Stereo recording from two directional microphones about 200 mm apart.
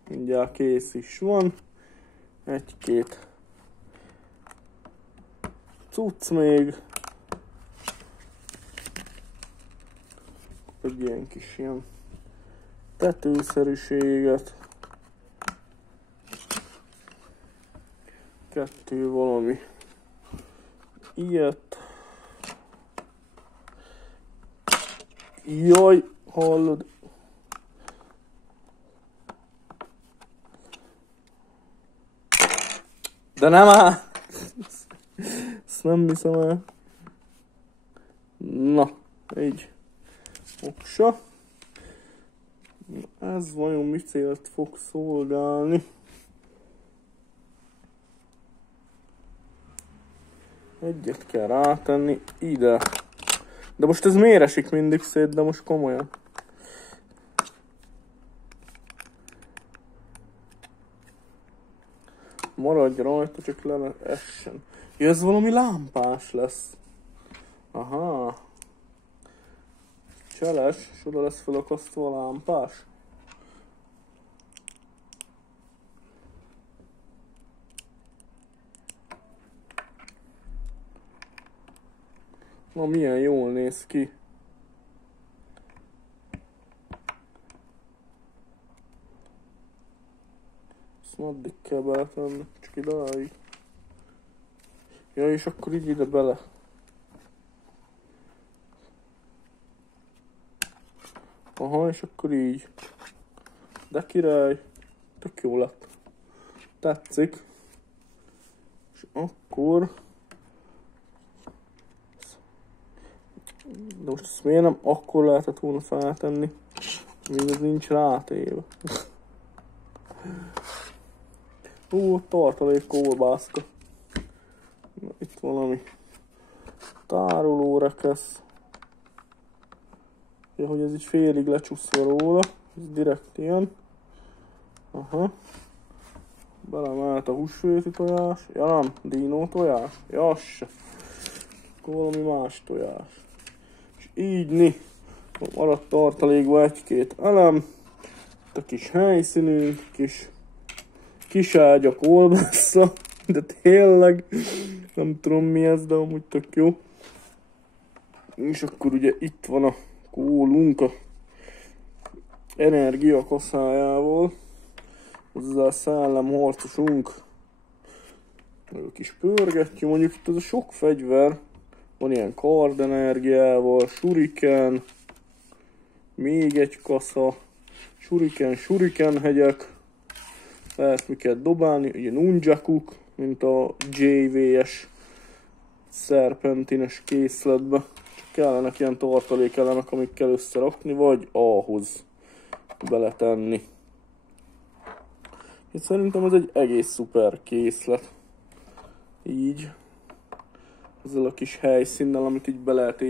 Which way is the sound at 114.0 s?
10° right (ahead or behind).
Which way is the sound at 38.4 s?
5° right (ahead or behind).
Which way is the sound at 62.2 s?
10° right (ahead or behind).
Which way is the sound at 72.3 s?
25° right (ahead or behind).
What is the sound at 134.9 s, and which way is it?
Speech, 20° right (ahead or behind).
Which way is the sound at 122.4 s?
25° right (ahead or behind).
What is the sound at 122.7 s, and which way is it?
Speech, 45° right (ahead or behind).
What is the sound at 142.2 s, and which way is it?
Speech, 35° right (ahead or behind).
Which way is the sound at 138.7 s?
5° right (ahead or behind).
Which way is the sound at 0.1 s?
10° right (ahead or behind).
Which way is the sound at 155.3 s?
10° right (ahead or behind).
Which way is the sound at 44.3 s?
50° right (ahead or behind).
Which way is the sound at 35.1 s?
10° right (ahead or behind).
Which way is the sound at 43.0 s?
20° right (ahead or behind).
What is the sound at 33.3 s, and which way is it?
Speech, centre (ahead or behind).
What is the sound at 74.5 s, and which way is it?
Biting, 40° right (ahead or behind).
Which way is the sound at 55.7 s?
5° right (ahead or behind).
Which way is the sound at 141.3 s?
35° right (ahead or behind).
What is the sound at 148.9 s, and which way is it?
Speech, 20° right (ahead or behind).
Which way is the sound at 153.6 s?
60° right (ahead or behind).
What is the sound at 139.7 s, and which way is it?
Speech, 5° right (ahead or behind).